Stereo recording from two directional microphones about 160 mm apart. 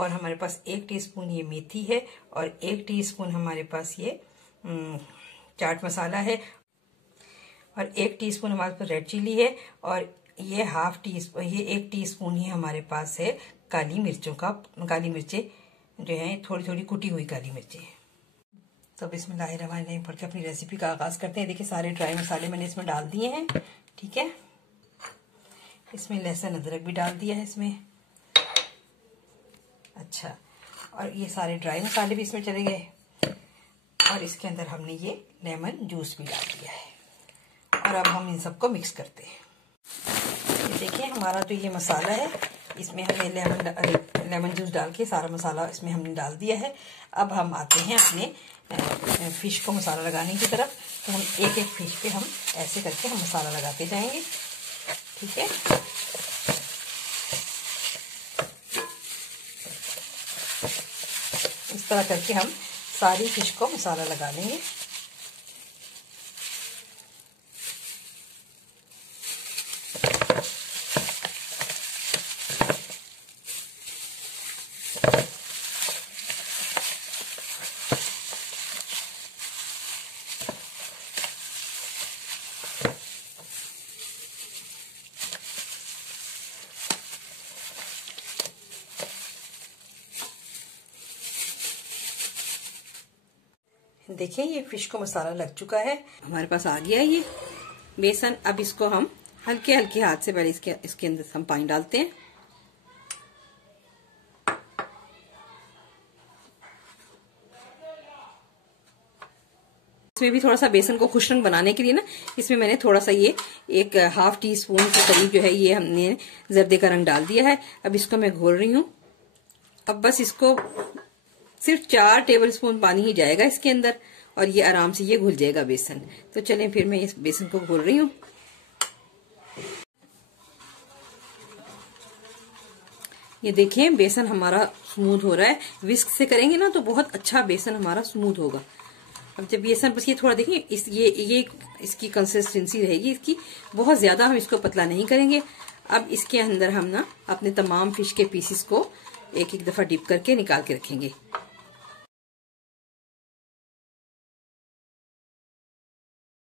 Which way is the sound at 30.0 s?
5° left (ahead or behind).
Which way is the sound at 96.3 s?
65° left (ahead or behind).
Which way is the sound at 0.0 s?
Centre (ahead or behind).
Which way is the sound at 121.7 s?
65° left (ahead or behind).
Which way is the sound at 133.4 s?
70° left (ahead or behind).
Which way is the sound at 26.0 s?
Centre (ahead or behind).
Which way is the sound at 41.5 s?
Centre (ahead or behind).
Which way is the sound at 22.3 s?
5° right (ahead or behind).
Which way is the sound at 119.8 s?
70° left (ahead or behind).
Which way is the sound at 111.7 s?
70° left (ahead or behind).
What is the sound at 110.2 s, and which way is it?
A woman's voice, 80° left.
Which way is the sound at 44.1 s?
Centre (ahead or behind).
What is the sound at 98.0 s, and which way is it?
A woman's voice, 85° left.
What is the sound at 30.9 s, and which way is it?
A woman's voice, 5° left (ahead or behind).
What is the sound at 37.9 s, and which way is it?
A woman's voice, centre (ahead or behind).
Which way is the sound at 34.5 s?
10° left (ahead or behind).